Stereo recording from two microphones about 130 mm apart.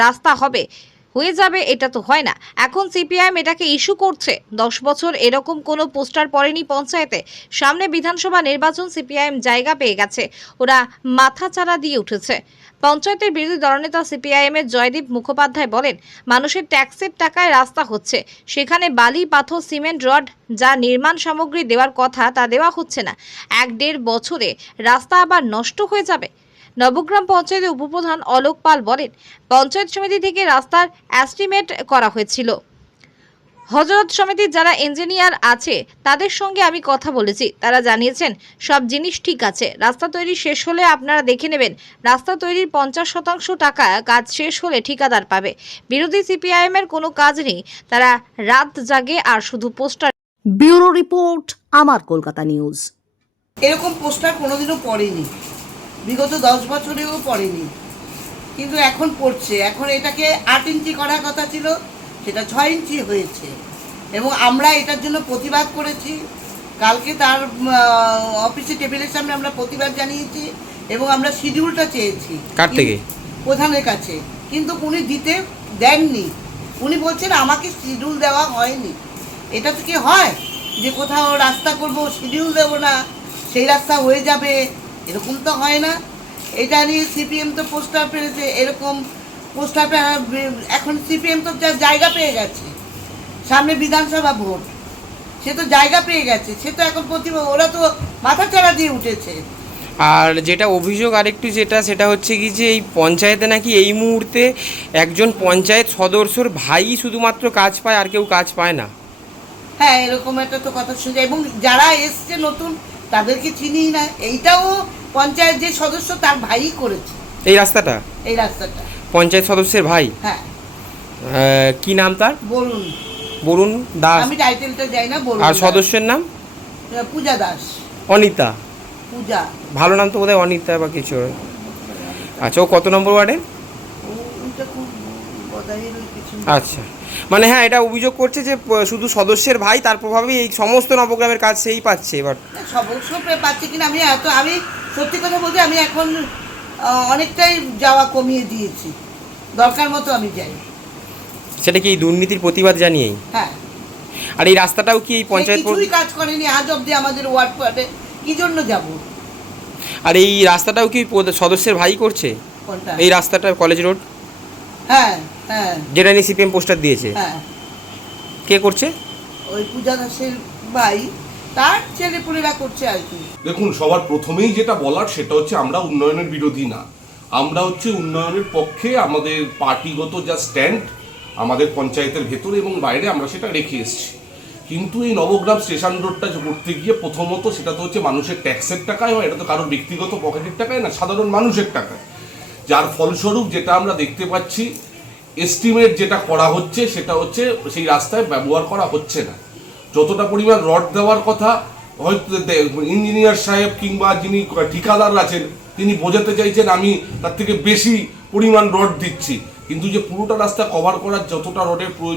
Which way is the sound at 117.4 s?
15° right (ahead or behind).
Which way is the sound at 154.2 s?
10° right (ahead or behind).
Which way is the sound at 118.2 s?
5° right (ahead or behind).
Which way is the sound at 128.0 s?
15° right (ahead or behind).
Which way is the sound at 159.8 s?
5° right (ahead or behind).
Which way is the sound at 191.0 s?
Centre (ahead or behind).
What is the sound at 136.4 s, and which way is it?
A man's voice, 15° right (ahead or behind).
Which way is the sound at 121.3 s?
10° right (ahead or behind).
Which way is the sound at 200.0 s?
5° right (ahead or behind).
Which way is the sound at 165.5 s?
10° right (ahead or behind).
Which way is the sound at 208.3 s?
5° right (ahead or behind).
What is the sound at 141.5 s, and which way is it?
A woman's voice, 20° right (ahead or behind).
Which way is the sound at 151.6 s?
10° right (ahead or behind).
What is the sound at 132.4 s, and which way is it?
Speech, 10° right (ahead or behind).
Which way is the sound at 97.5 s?
5° right (ahead or behind).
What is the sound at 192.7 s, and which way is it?
A man's voice, 5° right (ahead or behind).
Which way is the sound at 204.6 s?
5° right (ahead or behind).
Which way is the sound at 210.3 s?
5° right (ahead or behind).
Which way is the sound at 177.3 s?
5° right (ahead or behind).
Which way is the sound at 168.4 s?
15° right (ahead or behind).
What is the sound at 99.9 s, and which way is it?
Speech, 5° right (ahead or behind).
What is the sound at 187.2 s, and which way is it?
Speech, 5° right (ahead or behind).